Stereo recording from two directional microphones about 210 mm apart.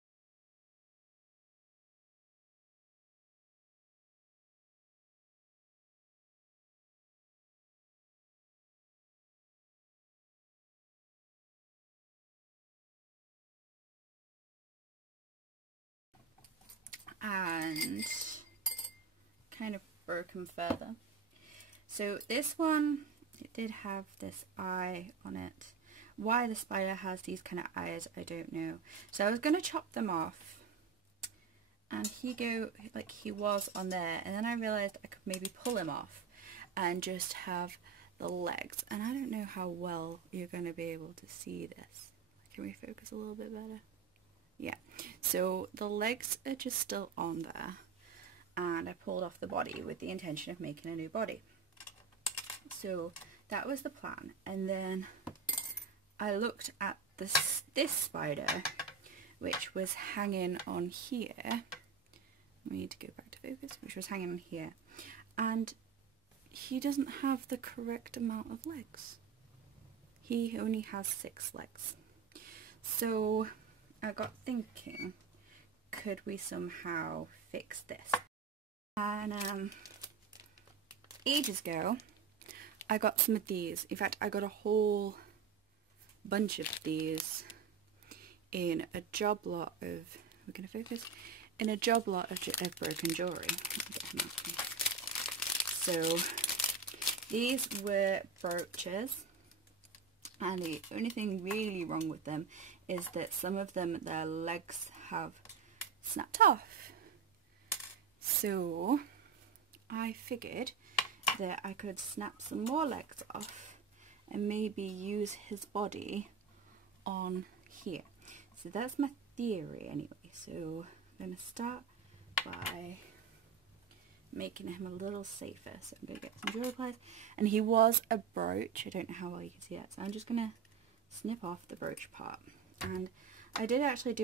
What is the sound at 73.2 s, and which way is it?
Speech, 40° right (ahead or behind).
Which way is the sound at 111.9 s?
35° right (ahead or behind).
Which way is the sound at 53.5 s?
40° right (ahead or behind).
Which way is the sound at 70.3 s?
45° right (ahead or behind).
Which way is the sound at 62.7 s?
45° right (ahead or behind).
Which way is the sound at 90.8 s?
45° right (ahead or behind).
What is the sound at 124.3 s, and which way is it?
Speech, 40° right (ahead or behind).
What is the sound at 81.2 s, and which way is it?
Speech, 45° right (ahead or behind).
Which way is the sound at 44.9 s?
45° right (ahead or behind).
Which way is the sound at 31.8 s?
40° right (ahead or behind).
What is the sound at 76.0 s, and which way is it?
Speech, 45° right (ahead or behind).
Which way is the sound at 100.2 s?
35° right (ahead or behind).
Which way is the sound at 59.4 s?
40° right (ahead or behind).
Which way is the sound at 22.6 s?
40° right (ahead or behind).